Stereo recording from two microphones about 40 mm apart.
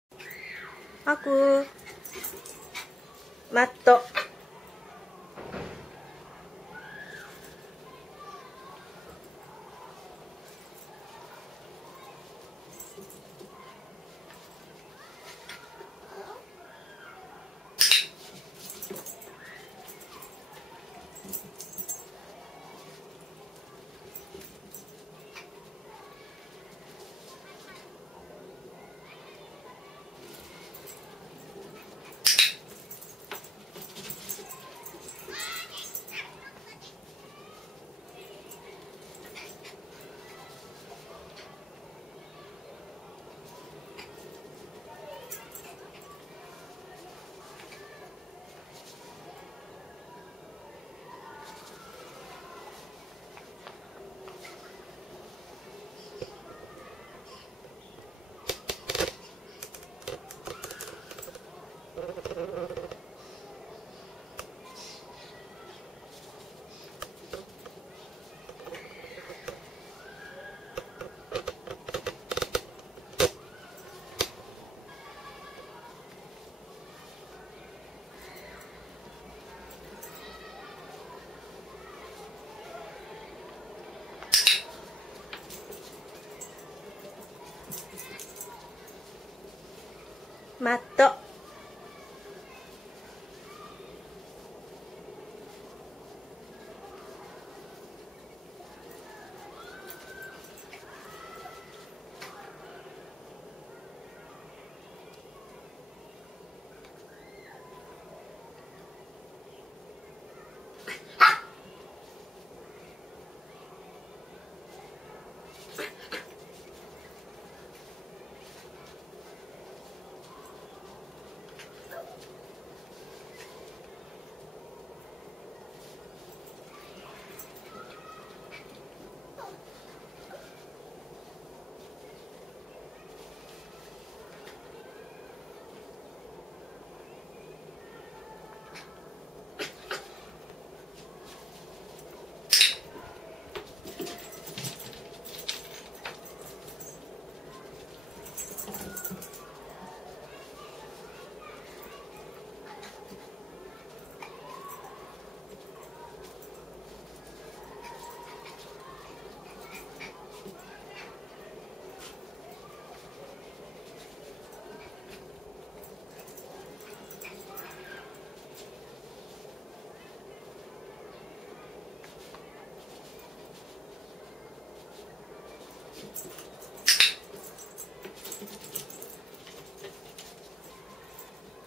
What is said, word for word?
あくマット。マット。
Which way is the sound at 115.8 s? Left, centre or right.
Centre.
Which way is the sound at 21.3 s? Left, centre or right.
Centre.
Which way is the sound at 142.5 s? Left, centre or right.
Centre.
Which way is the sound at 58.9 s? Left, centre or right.
Centre.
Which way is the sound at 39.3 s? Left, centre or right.
Centre.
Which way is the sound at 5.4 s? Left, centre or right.
Centre.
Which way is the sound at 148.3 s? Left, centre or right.
Centre.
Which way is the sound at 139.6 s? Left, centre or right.
Centre.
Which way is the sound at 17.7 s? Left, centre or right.
Centre.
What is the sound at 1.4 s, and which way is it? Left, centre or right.
Dog, centre.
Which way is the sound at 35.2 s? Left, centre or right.
Right.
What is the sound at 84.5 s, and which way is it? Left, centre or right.
Scissors, centre.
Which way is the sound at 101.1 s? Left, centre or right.
Centre.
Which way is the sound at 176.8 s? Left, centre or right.
Centre.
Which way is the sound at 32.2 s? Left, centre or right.
Centre.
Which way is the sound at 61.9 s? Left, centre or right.
Centre.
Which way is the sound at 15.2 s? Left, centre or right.
Centre.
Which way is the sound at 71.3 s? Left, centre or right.
Centre.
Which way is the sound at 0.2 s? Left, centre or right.
Centre.